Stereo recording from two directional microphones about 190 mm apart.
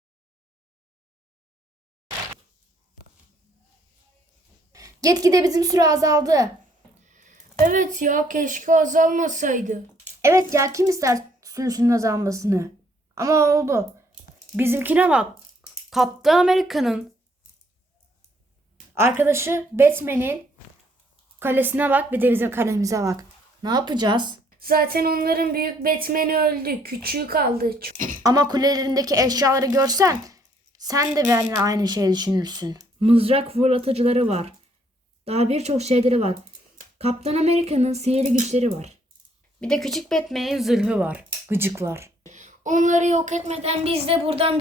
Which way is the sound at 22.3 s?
10° right (ahead or behind).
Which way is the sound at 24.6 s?
50° right (ahead or behind).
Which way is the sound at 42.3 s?
40° right (ahead or behind).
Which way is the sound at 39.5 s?
5° left (ahead or behind).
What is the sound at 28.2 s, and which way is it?
Speech, 20° right (ahead or behind).